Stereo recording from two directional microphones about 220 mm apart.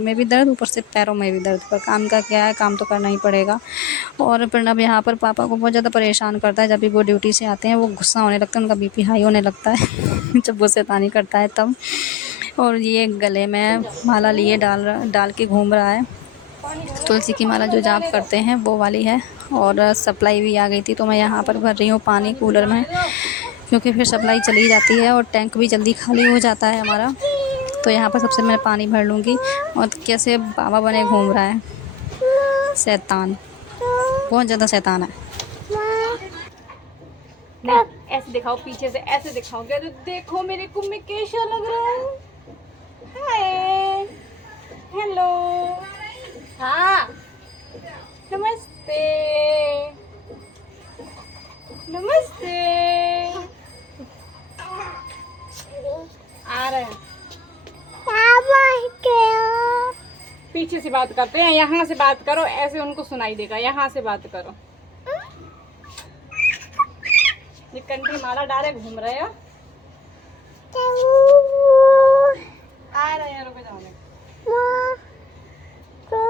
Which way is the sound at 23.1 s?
45° left (ahead or behind).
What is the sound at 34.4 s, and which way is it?
Speech, 45° left (ahead or behind).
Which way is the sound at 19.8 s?
50° left (ahead or behind).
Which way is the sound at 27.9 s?
45° left (ahead or behind).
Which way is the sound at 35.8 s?
15° right (ahead or behind).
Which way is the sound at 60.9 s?
15° right (ahead or behind).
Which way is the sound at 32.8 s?
45° left (ahead or behind).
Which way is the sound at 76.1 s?
15° left (ahead or behind).